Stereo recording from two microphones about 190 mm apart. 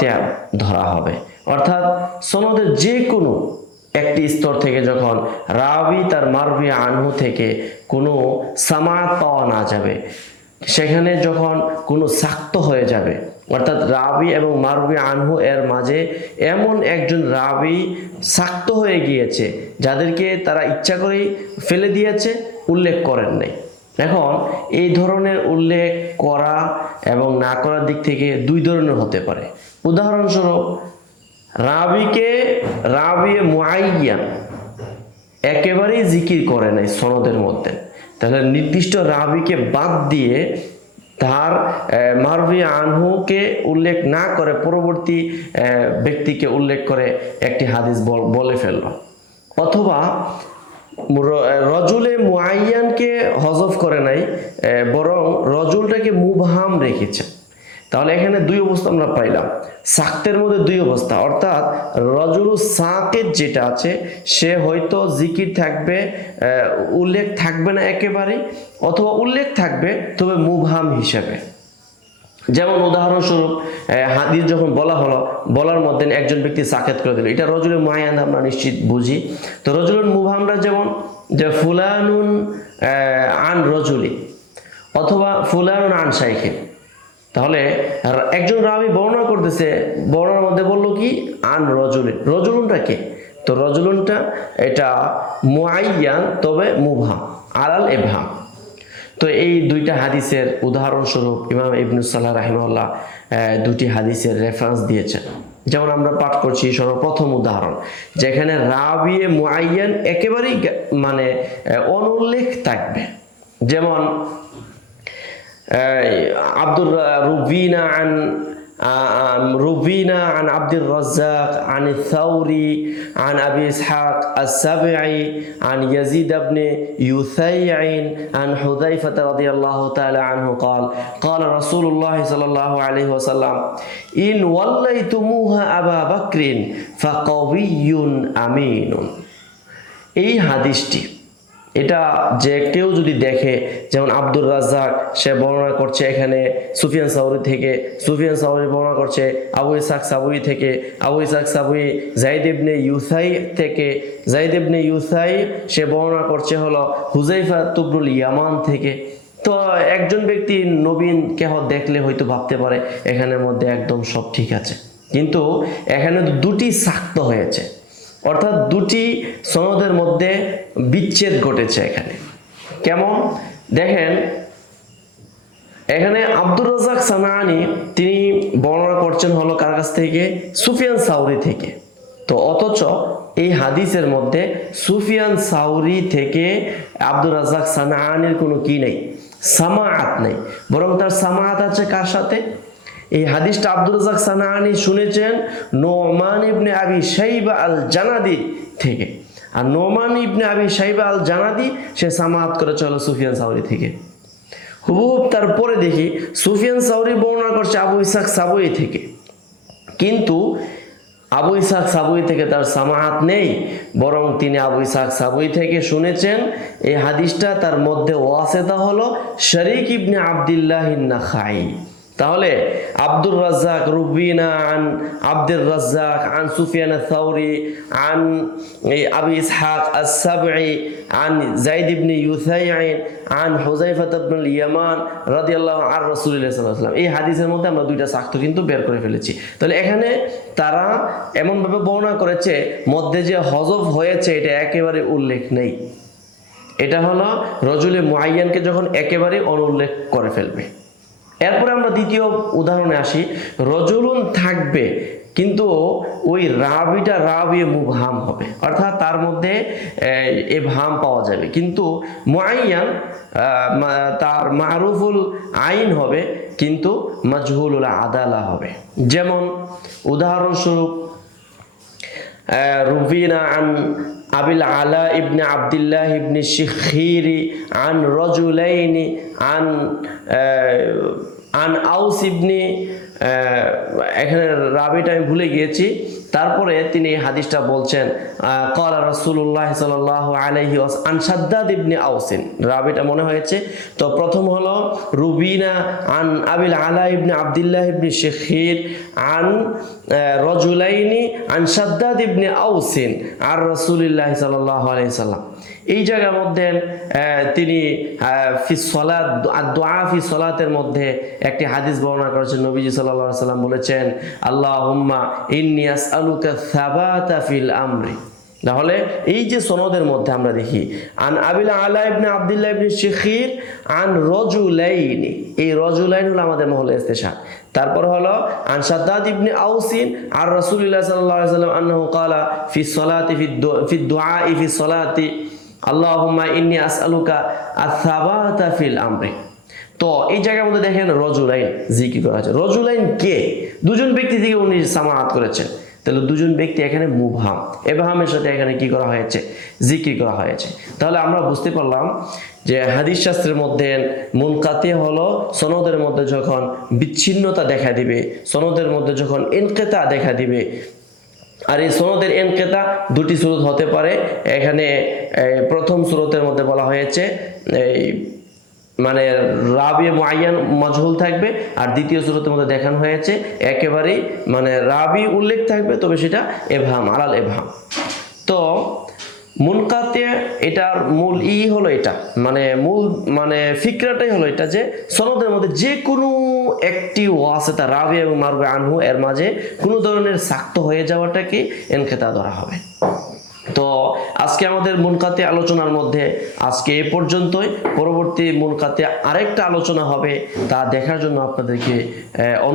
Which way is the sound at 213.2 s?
55° left (ahead or behind).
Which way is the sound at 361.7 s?
55° left (ahead or behind).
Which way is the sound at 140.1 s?
55° left (ahead or behind).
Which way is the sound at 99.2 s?
55° left (ahead or behind).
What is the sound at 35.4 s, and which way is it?
A man's voice, 55° left (ahead or behind).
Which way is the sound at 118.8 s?
55° left (ahead or behind).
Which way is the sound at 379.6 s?
55° left (ahead or behind).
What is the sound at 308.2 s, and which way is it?
A man's voice, 55° left (ahead or behind).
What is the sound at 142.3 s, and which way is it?
A man's voice, 55° left (ahead or behind).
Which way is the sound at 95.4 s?
55° left (ahead or behind).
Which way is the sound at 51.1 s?
60° left (ahead or behind).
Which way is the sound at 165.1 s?
55° left (ahead or behind).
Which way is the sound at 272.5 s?
60° left (ahead or behind).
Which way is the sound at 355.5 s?
55° left (ahead or behind).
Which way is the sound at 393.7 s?
55° left (ahead or behind).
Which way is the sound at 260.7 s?
60° left (ahead or behind).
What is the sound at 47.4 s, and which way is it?
Speech, 55° left (ahead or behind).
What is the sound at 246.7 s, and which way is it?
A man's voice, 55° left (ahead or behind).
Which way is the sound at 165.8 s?
55° left (ahead or behind).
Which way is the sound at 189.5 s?
55° left (ahead or behind).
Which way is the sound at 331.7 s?
60° left (ahead or behind).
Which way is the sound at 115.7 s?
60° left (ahead or behind).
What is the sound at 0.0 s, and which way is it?
Speech, 55° left (ahead or behind).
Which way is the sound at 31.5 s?
55° left (ahead or behind).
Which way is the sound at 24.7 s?
55° left (ahead or behind).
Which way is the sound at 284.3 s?
60° left (ahead or behind).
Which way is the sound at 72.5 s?
55° left (ahead or behind).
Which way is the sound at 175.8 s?
60° left (ahead or behind).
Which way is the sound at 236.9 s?
55° left (ahead or behind).